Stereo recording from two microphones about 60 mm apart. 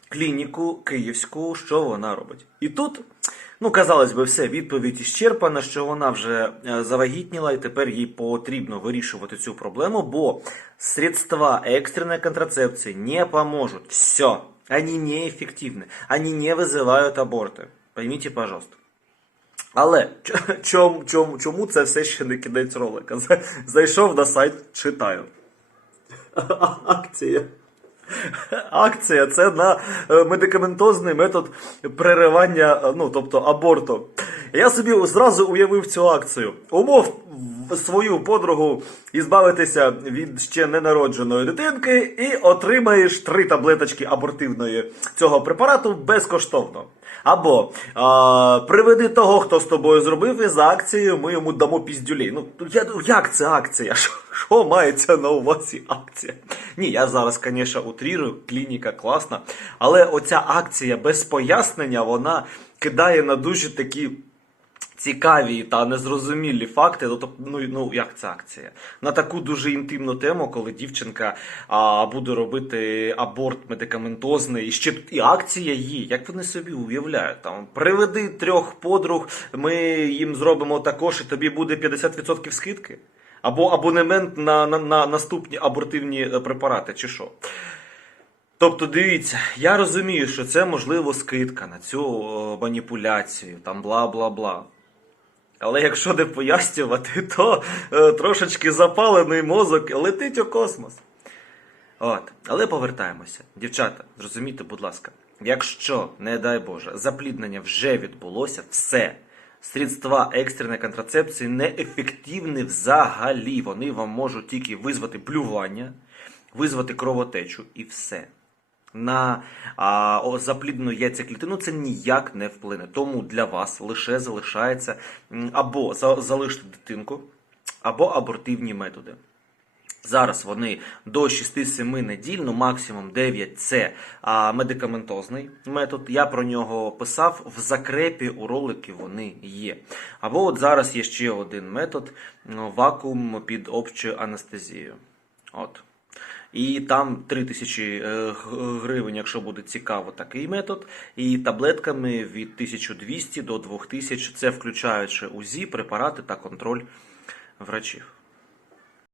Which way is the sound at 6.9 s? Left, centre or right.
Centre.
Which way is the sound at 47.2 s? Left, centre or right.
Left.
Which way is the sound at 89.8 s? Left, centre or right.
Left.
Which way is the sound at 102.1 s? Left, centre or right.
Left.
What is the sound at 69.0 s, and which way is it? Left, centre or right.
A man's voice, left.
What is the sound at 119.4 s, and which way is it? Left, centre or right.
Speech, left.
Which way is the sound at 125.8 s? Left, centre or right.
Left.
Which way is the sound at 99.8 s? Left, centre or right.
Left.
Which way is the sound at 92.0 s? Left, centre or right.
Left.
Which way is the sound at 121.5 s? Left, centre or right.
Left.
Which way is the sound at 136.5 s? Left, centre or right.
Left.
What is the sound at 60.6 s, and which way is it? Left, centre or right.
Speech, left.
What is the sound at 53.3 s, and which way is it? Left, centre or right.
Speech, left.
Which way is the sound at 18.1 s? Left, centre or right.
Left.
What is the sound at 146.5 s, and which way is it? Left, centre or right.
Speech, left.